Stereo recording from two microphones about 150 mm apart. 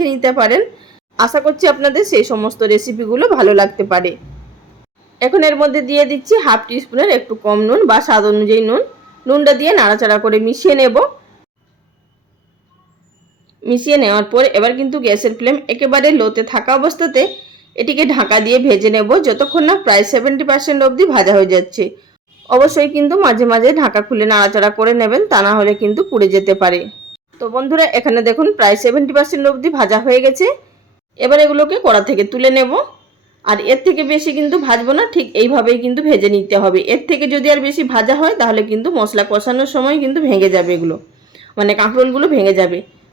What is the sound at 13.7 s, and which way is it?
A woman's voice, 30° right (ahead or behind).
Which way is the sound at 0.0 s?
30° right (ahead or behind).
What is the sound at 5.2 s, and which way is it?
Speech, 25° right (ahead or behind).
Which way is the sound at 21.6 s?
30° right (ahead or behind).